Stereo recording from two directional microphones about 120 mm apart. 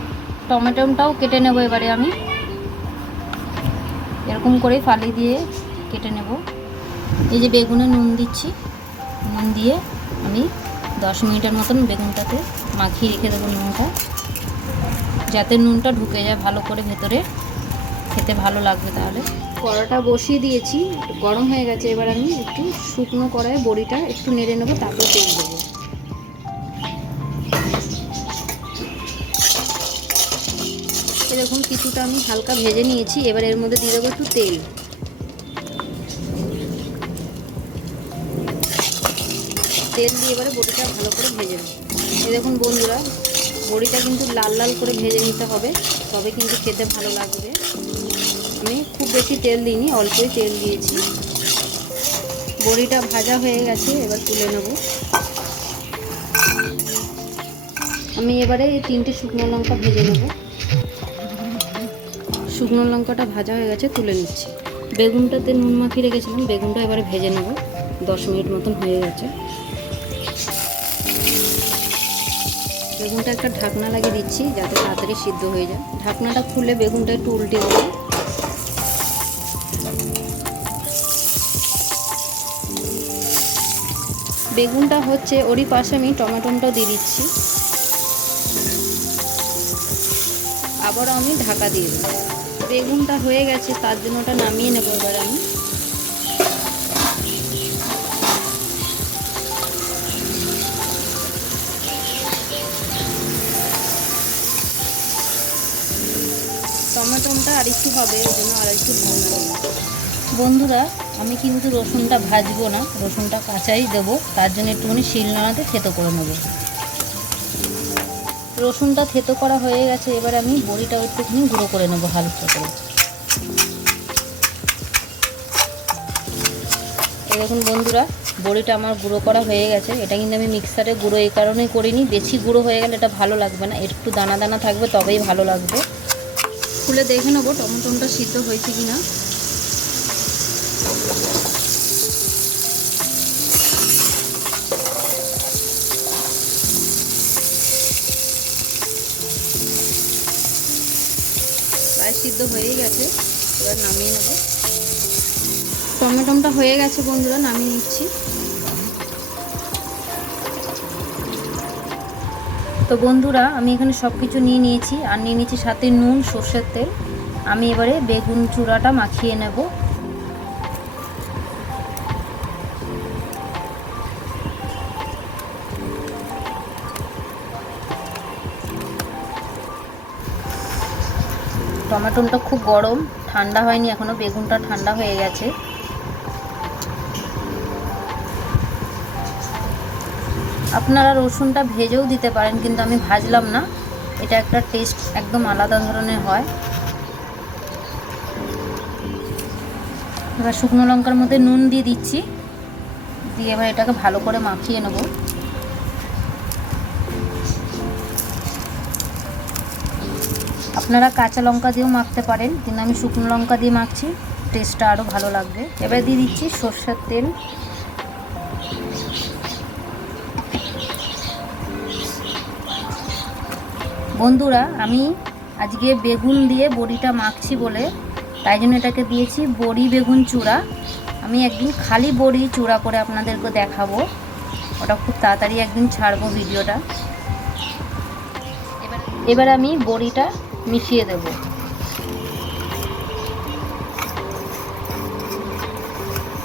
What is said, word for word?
টমেটোটাও কেটে নেব এবারে আমি এরকম করে ফালি দিয়ে কেটে নেব। এই যে বেগুনে নুন দিচ্ছি, নুন দিয়ে আমি দশ মিনিটের মতন বেগুনটাতে মাখিয়ে রেখে দেবো নুনটা, যাতে নুনটা ঢুকে যায় ভালো করে ভেতরে, খেতে ভালো লাগবে। তাহলে কড়াটা বসিয়ে দিয়েছি, গরম হয়ে গেছে। এবার আমি একটু শুকনো কড়ায় বড়িটা একটু নেড়ে নেবো, তারপর তেল দেবো। এরকম কিছুটা আমি হালকা ভেজে নিয়েছি। এবার এর মধ্যে দিয়ে দেবো একটু তেল। তেল দিয়ে এবারে বড়িটা ভালো করে ভেজে নেব। এই দেখুন বন্ধুরা, বড়িটা কিন্তু লাল লাল করে ভেজে নিতে হবে, তবে কিন্তু খেতে ভালো লাগবে। আমি খুব বেশি তেল দিইনি, অল্পই তেল দিয়েছি। বড়িটা ভাজা হয়ে গেছে, এবার তুলে নেব। আমি এবারে এই তিনটে শুকনো লঙ্কা ভেজে নেব। শুকনো লঙ্কাটা ভাজা হয়ে গেছে, তুলে নিচ্ছি। বেগুনটাতে নুন মাখিয়ে রেখেছিলাম, বেগুনটা এবারে ভেজে নেব। দশ মিনিট মতন হয়ে গেছে। বেগুনটা একটা ঢাকনা লাগিয়ে দিচ্ছি, যাতে তাড়াতাড়ি সিদ্ধ হয়ে যায়। ঢাকনাটা খুলে বেগুনটা একটু উল্টে দেবো। বেগুনটা হচ্ছে, ওরই পাশে আমি টমেটোটাও দিয়ে দিচ্ছি। আবারও আমি ঢাকা দিয়ে দেবো। বেগুনটা হয়ে গেছে, তার জন্য ওটা নামিয়ে নেবো এবার আমি। টমেটোটা আর একটু হবে, ওই জন্য আর একটু ভালো লাগবে। বন্ধুরা, আমি কিন্তু রসুনটা ভাজবো না, রসুনটা কাঁচাই দেবো, তার জন্য একটুখানি শিলনোড়াতে থেতো করে নেব। রসুনটা থেতো করা হয়ে গেছে, এবার আমি বড়িটাও একটুখানি গুঁড়ো করে নেবো হালকা করে। এই দেখুন বন্ধুরা, বড়িটা আমার গুঁড়ো করা হয়ে গেছে। এটা কিন্তু আমি মিক্সারে গুঁড়ো এই কারণেই করিনি, বেশি গুঁড়ো হয়ে গেলে এটা ভালো লাগবে না, একটু দানা দানা থাকবে, তবেই ভালো লাগবে। খুলে দেখে নেবো টমেটোটা সিদ্ধ হয়েছে কিনা। প্রায় সিদ্ধ হয়ে গেছে, এবার নামিয়ে নেব। টমেটোটা হয়ে গেছে বন্ধুরা, নামিয়ে নিচ্ছি। তো বন্ধুরা, আমি এখানে সব কিছু নিয়ে নিয়েছি, আর নিয়ে নিয়েছি সাথে নুন, সর্ষের তেল। আমি এবারে বেগুন চূড়াটা মাখিয়ে নেব। টমেটোটা খুব গরম, ঠান্ডা হয়নি এখনো, বেগুনটা ঠান্ডা হয়ে গেছে। আপনারা রসুনটা ভেজেও দিতে পারেন, কিন্তু আমি ভাজলাম না, এটা একটা টেস্ট একদম আলাদা ধরনের হয়। এবার শুকনো লঙ্কার মধ্যে নুন দিয়ে দিচ্ছি, দিয়ে এবার এটাকে ভালো করে মাখিয়ে নেব। আপনারা কাঁচা লঙ্কা দিয়েও মাখতে পারেন, কিন্তু আমি শুকনো লঙ্কা দিয়ে মাখছি, টেস্টটা আরও ভালো লাগবে। এবার দিয়ে দিচ্ছি সরষের তেল। বন্ধুরা, আমি আজকে বেগুন দিয়ে বড়িটা মাখছি বলে তাই জন্য এটাকে দিয়েছি বড়ি বেগুন চূড়া। আমি একদিন খালি বড়ি চূড়া করে আপনাদেরকে দেখাবো, ওটা খুব তাড়াতাড়ি একদিন ছাড়বো ভিডিওটা। এবার এবার আমি বড়িটা মিশিয়ে দেব।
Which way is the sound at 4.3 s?
5° right (ahead or behind).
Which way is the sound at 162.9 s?
20° right (ahead or behind).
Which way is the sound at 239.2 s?
5° left (ahead or behind).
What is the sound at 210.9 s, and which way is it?
A woman's voice, 20° right (ahead or behind).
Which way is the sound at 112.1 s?
70° right (ahead or behind).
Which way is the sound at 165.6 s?
5° right (ahead or behind).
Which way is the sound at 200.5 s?
10° left (ahead or behind).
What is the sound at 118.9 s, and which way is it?
Speech, 45° right (ahead or behind).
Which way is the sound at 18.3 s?
60° right (ahead or behind).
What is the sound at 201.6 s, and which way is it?
Speech, 15° left (ahead or behind).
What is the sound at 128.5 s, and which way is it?
Speech, 55° right (ahead or behind).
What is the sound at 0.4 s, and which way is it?
Speech, 10° right (ahead or behind).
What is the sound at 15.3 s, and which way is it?
Speech, 50° right (ahead or behind).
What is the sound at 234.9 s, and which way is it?
Speech, 15° right (ahead or behind).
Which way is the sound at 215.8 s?
15° left (ahead or behind).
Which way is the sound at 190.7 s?
15° right (ahead or behind).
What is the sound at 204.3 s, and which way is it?
Speech, 35° right (ahead or behind).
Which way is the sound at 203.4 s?
10° left (ahead or behind).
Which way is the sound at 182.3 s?
20° right (ahead or behind).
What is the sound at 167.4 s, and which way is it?
Speech, 20° right (ahead or behind).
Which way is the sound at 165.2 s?
15° left (ahead or behind).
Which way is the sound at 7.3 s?
35° right (ahead or behind).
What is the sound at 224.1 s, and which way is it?
Speech, 20° right (ahead or behind).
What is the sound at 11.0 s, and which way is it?
Speech, 50° right (ahead or behind).